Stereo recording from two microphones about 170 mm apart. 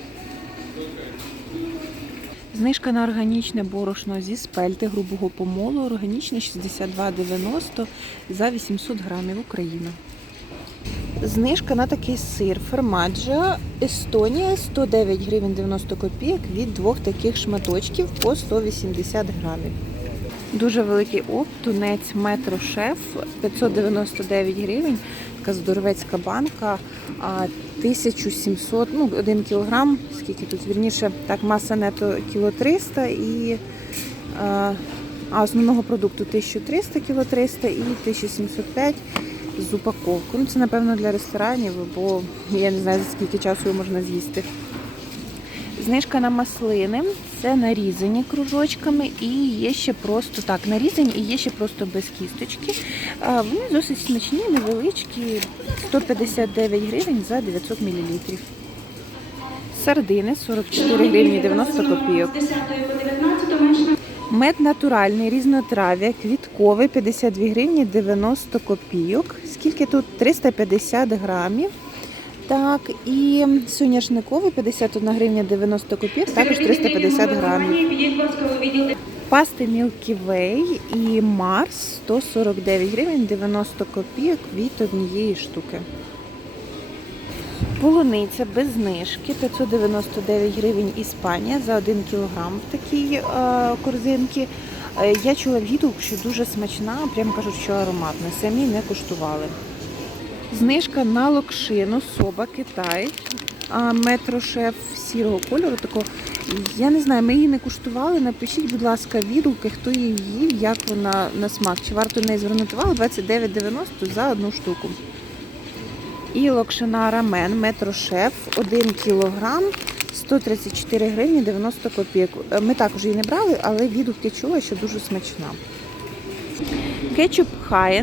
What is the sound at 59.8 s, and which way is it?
Speech, 5° right (ahead or behind).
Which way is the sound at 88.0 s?
5° right (ahead or behind).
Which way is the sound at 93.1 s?
10° right (ahead or behind).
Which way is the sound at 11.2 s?
20° right (ahead or behind).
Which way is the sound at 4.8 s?
30° right (ahead or behind).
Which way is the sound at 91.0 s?
10° right (ahead or behind).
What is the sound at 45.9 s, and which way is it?
Speech, 5° right (ahead or behind).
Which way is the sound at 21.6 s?
5° right (ahead or behind).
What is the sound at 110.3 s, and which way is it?
Speech, 20° right (ahead or behind).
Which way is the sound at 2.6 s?
5° right (ahead or behind).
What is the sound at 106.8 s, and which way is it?
Speech, 15° right (ahead or behind).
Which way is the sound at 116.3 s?
5° right (ahead or behind).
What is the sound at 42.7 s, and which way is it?
Speech, 15° right (ahead or behind).